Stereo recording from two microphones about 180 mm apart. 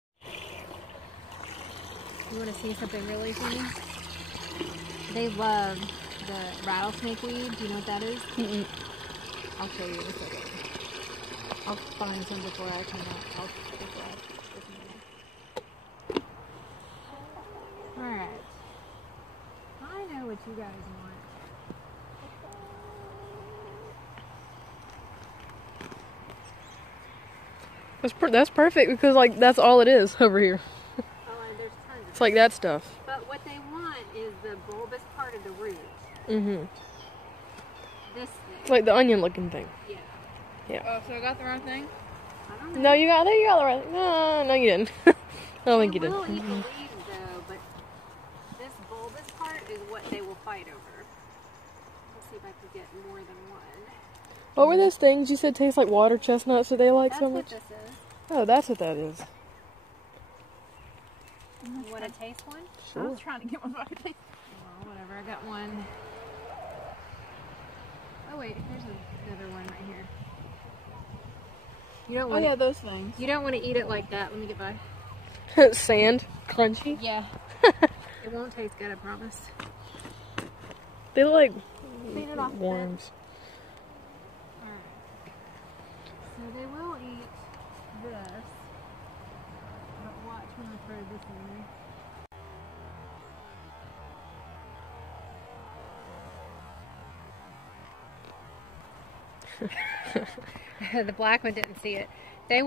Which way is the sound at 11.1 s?
25° right (ahead or behind).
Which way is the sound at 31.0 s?
25° left (ahead or behind).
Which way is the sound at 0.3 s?
40° left (ahead or behind).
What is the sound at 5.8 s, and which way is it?
Water, 5° right (ahead or behind).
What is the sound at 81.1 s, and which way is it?
Speech, 40° left (ahead or behind).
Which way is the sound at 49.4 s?
Centre (ahead or behind).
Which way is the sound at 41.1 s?
55° left (ahead or behind).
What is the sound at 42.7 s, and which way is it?
A woman's voice, 10° left (ahead or behind).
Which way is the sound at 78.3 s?
15° right (ahead or behind).